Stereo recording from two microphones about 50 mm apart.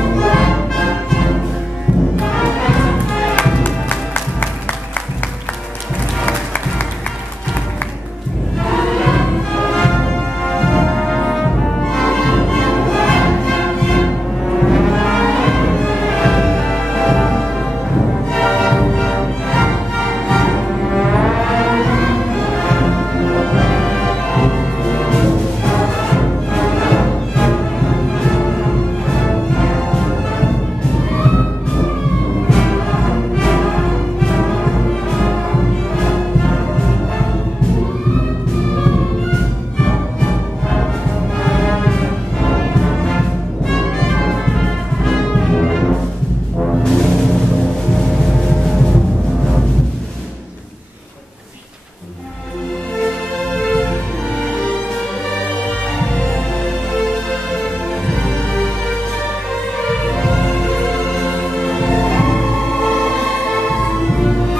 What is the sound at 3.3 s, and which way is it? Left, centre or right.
Music, left.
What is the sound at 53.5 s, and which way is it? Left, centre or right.
Music, centre.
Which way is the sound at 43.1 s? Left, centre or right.
Centre.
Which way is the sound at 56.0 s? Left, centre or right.
Left.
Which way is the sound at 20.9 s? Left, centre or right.
Centre.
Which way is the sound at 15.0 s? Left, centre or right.
Centre.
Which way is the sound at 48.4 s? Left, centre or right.
Centre.